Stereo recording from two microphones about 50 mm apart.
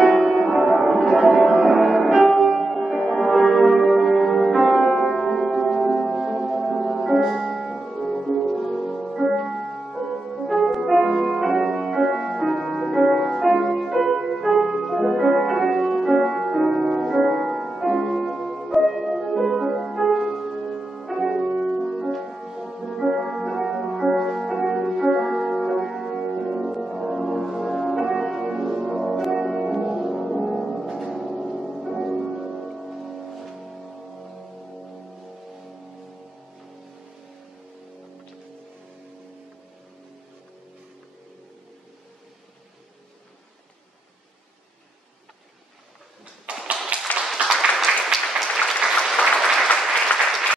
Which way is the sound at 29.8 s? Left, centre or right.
Centre.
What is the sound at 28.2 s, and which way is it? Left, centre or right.
Music, centre.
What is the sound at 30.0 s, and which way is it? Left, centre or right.
Music, centre.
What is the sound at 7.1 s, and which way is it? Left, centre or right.
Music, centre.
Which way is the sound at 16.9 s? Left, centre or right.
Centre.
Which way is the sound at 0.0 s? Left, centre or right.
Centre.